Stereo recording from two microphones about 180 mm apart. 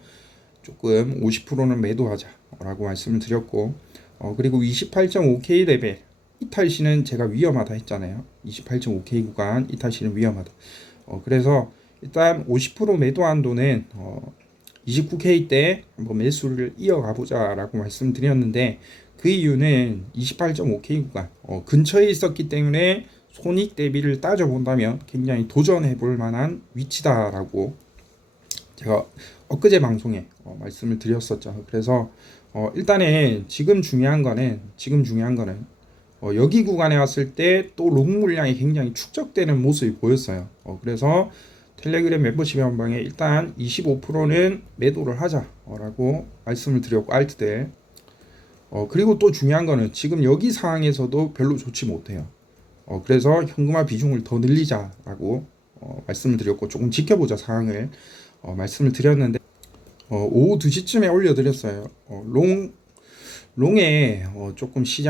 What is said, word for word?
조금 오십 퍼센트는 매도하자 라고 말씀을 드렸고, 어, 그리고 이십팔 점 오 케이 레벨 이탈시는 제가 위험하다 했잖아요. 이십팔 점 오 케이 구간 이탈시는 위험하다. 어, 그래서 일단 오십 퍼센트 매도 한도는 어, 이십구 케이 때 한번 매수를 이어가 보자 라고 말씀드렸는데, 그 이유는 이십팔 점 오 케이 구간 어, 근처에 있었기 때문에 손익 대비를 따져본다면 굉장히 도전해 볼 만한 위치다 라고 제가 엊그제 방송에 어, 말씀을 드렸었죠. 그래서 어, 일단은 지금 중요한 거는 지금 중요한 거는 어, 여기 구간에 왔을 때 또 롱 물량이 굉장히 축적되는 모습이 보였어요. 어, 그래서 텔레그램 멤버십 한방에 일단 이십오 퍼센트는 매도를 하자라고 말씀을 드렸고, 알트들. 어, 그리고 또 중요한 거는 지금 여기 상황에서도 별로 좋지 못해요. 어, 그래서 현금화 비중을 더 늘리자라고 어, 말씀을 드렸고, 조금 지켜보자 상황을 어, 말씀을 드렸는데, 어, 오후 두 시쯤에 올려드렸어요. 어, 롱, 롱에 어, 조금 시장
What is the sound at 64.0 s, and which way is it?
Speech, centre (ahead or behind).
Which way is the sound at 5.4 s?
70° left (ahead or behind).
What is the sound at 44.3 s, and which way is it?
Speech, 65° left (ahead or behind).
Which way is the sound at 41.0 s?
5° right (ahead or behind).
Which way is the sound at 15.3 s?
70° left (ahead or behind).